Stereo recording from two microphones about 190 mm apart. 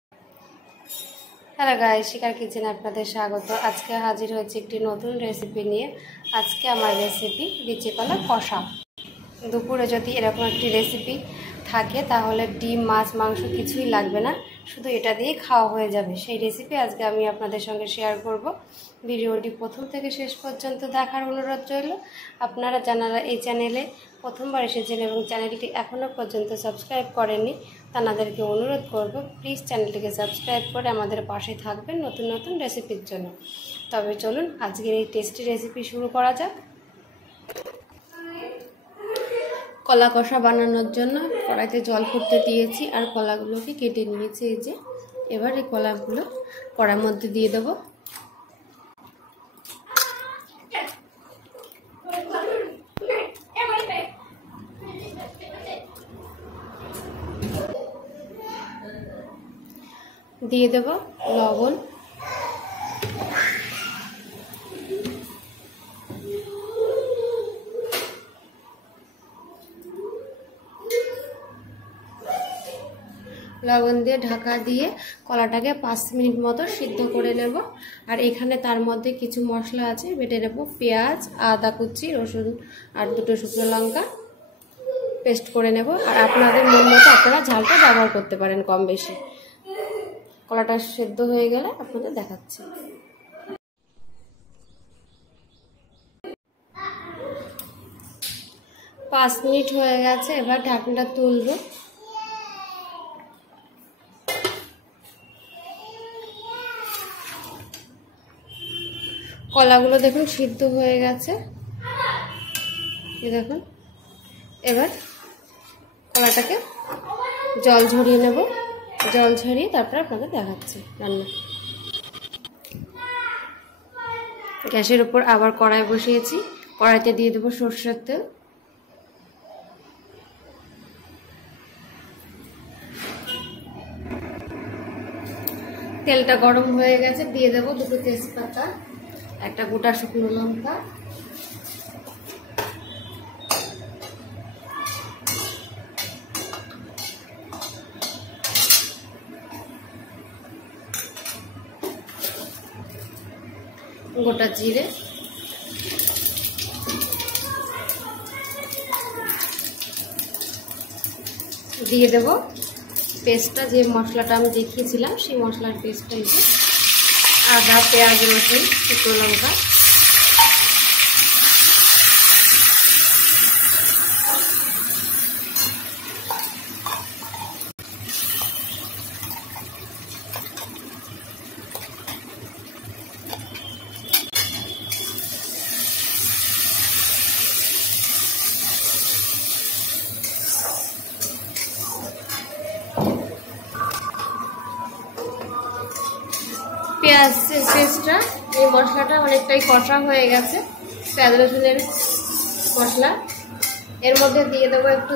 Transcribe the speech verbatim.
Hello guys, শিকার কিচেনে আপনাদের স্বাগত। আজকে হাজির হয়েছে একটি নতুন রেসিপি নিয়ে। আজকে আমার রেসিপি বিচি কলা কষা। দুপুরে যদি এরকম একটি রেসিপি থাকে তাহলে ডিম, মাছ, মাংস কিছুই লাগবে না, শুধু এটা দিয়ে খাওয়া হয়ে যাবে। সেই রেসিপি আজকে আমি আপনাদের সঙ্গে শেয়ার করব। ভিডিওটি প্রথম থেকে শেষ পর্যন্ত দেখার অনুরোধ রইল। আপনারা যারা এই চ্যানেলে প্রথমবার এসেছেন এবং চ্যানেলটি এখনও পর্যন্ত সাবস্ক্রাইব করেননি, তাদেরকে অনুরোধ করব প্লিজ চ্যানেলটিকে সাবস্ক্রাইব করে আমাদের পাশে থাকবেন নতুন নতুন রেসিপির জন্য। তবে চলুন আজকের এই টেস্টি রেসিপি শুরু করা যাক। কলা কষা বানানোর জন্য কড়াইতে জল ফুটতে দিয়েছি আর কলাগুলোকে কেটে নিয়েছি। এই যে এবার এই কলাগুলো কড়ার মধ্যে দিয়ে দেব। দিয়ে দেব লবণ, লবণ দিয়ে ঢাকা দিয়ে কলাটাকে পাঁচ মিনিট মতো সিদ্ধ করে নেব। আর এখানে তার মধ্যে কিছু মশলা আছে, বেটে নেব পেঁয়াজ, আদা কুচি, রসুন আর দুটো শুকনো লঙ্কা পেস্ট করে নেব। আর আপনাদের মন মতো আপনারা ঝালটা ব্যবহার করতে পারেন কম বেশি। কলাটা সেদ্ধ হয়ে গেলে আপনাদের দেখাচ্ছি। পাঁচ মিনিট হয়ে গেছে, এবার ঢাকনাটা তুলব। কলাগুলো দেখুন সিদ্ধ হয়ে গেছে, দেখুন। এবার কলাটাকে জল ঝরিয়ে নেব, জল ঝরিয়ে তারপর আপনাদের দেখাচ্ছি রান্না। গ্যাসের উপর আবার কড়াই বসিয়েছি, কড়াইতে দিয়ে দেবো সরষের তেল। তেলটা গরম হয়ে গেছে, দিয়ে দেবো দুটো তেজপাতা, একটা গোটা শুকনো লঙ্কা, গোটা জিরে, দিয়ে দেব পেস্টটা, যে মশলাটা আমি দেখিয়েছিলাম সেই মশলার পেস্টটা, আদা, পেঁয়াজ, রসুন, শুকনো লঙ্কা, পেঁয়াজ পেস্টটা, এই মশলাটা অনেকটাই কষা হয়ে গেছে, পেঁয়াজ রসুনের মশলা। এর মধ্যে দিয়ে দেবো একটু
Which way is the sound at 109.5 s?
35° left (ahead or behind).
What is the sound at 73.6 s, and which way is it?
A woman's voice, 50° left (ahead or behind).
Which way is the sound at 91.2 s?
25° left (ahead or behind).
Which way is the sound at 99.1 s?
35° left (ahead or behind).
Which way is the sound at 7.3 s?
Centre (ahead or behind).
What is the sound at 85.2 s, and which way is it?
A woman's voice, 40° left (ahead or behind).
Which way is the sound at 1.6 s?
Centre (ahead or behind).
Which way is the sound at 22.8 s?
Centre (ahead or behind).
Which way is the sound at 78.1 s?
50° left (ahead or behind).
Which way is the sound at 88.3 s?
35° left (ahead or behind).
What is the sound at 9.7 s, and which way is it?
A woman's voice, centre (ahead or behind).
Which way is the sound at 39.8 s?
35° left (ahead or behind).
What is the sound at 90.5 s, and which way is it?
A woman's voice, 20° left (ahead or behind).